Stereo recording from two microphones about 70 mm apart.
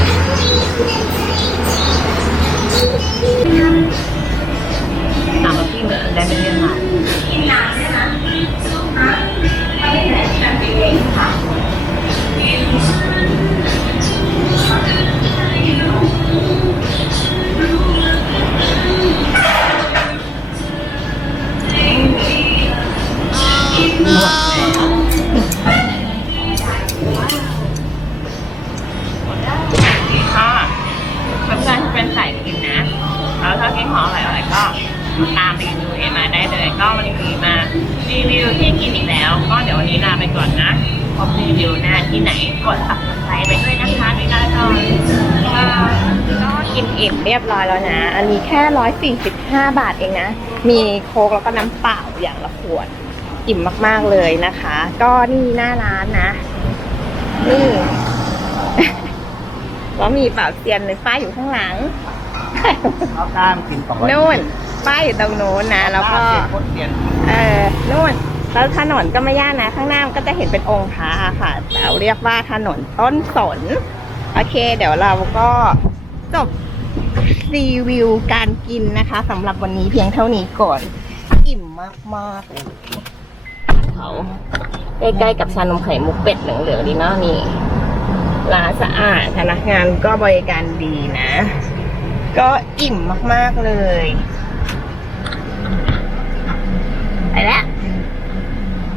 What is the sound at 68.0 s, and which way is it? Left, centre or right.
Vehicle, right.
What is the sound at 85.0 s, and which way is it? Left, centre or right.
Speech, centre.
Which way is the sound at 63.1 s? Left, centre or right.
Right.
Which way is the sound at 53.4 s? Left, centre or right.
Centre.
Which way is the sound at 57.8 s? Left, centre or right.
Right.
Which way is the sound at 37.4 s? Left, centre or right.
Centre.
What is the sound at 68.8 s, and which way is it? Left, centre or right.
Speech, right.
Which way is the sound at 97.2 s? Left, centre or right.
Centre.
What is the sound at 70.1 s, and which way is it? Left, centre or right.
Speech, centre.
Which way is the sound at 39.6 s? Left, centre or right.
Centre.